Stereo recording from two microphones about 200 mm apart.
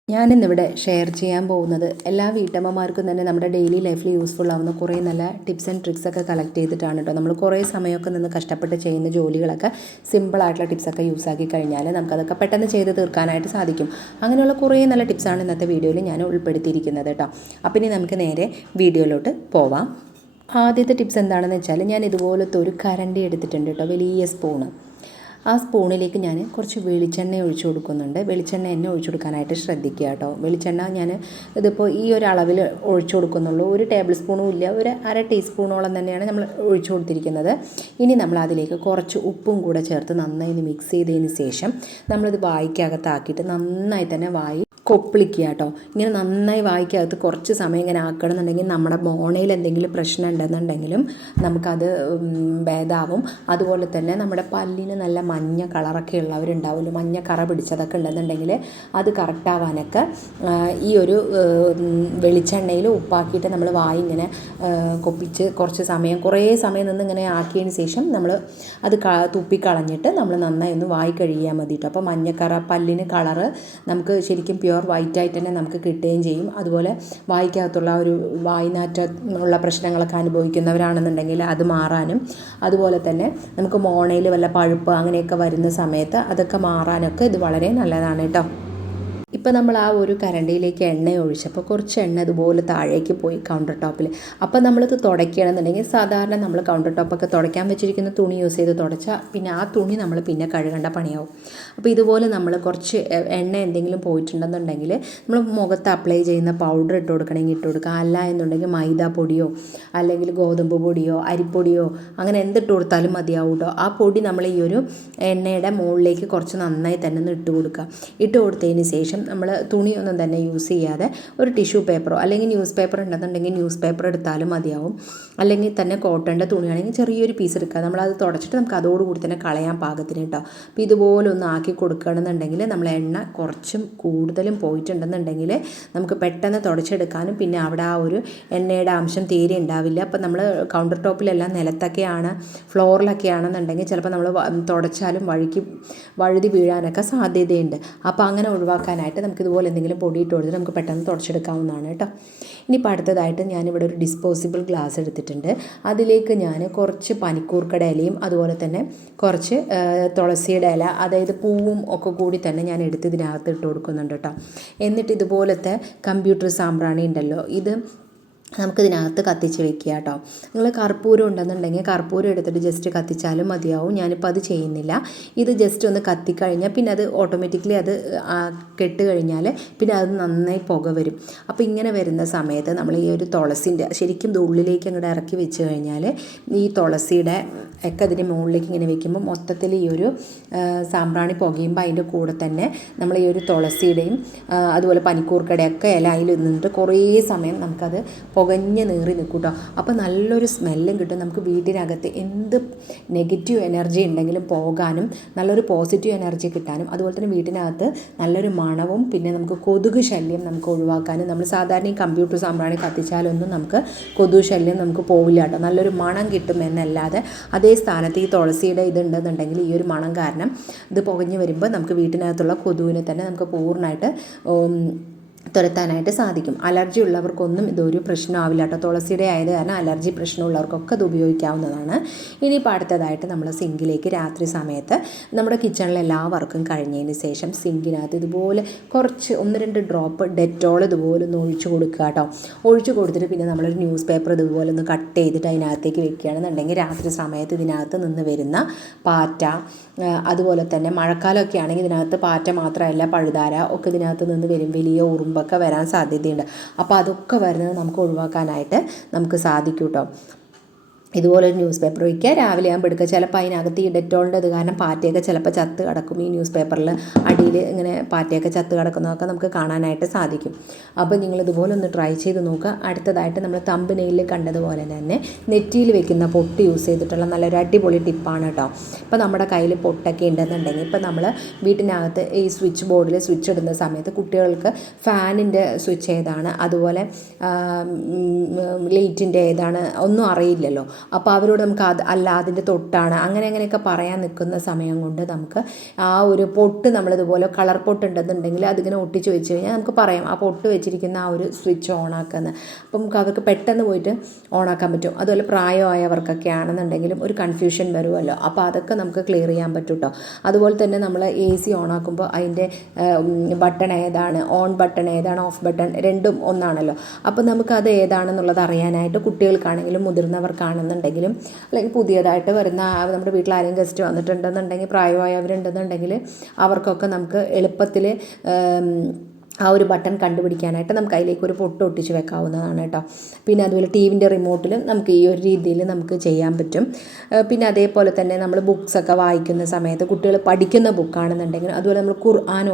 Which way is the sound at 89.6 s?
5° left (ahead or behind).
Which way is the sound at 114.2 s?
5° left (ahead or behind).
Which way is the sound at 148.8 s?
5° left (ahead or behind).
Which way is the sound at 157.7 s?
5° left (ahead or behind).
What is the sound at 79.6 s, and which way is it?
A woman's voice, 15° left (ahead or behind).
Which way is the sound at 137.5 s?
5° left (ahead or behind).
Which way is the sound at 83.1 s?
10° left (ahead or behind).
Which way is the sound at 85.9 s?
15° left (ahead or behind).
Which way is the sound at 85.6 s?
35° left (ahead or behind).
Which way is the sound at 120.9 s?
5° left (ahead or behind).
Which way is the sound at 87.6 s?
5° left (ahead or behind).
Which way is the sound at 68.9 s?
10° left (ahead or behind).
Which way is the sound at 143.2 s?
20° left (ahead or behind).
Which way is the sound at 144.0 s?
5° left (ahead or behind).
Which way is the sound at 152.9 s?
5° left (ahead or behind).